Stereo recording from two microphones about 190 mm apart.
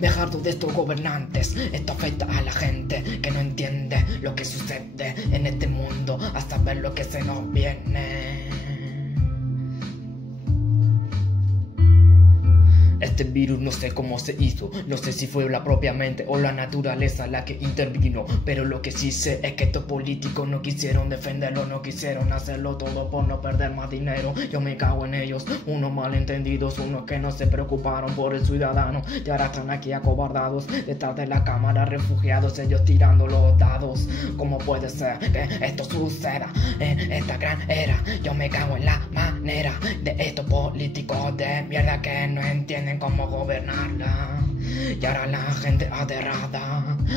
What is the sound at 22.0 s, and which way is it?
Music, 45° left (ahead or behind).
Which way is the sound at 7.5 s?
45° left (ahead or behind).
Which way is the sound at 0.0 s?
40° left (ahead or behind).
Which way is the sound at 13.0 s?
45° left (ahead or behind).